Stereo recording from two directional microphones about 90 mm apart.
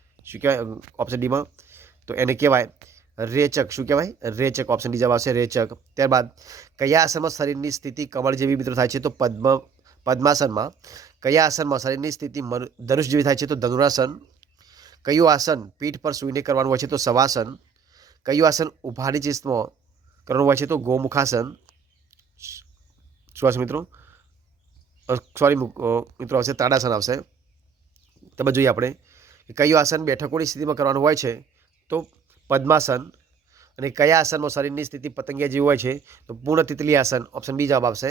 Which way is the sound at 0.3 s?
25° right (ahead or behind).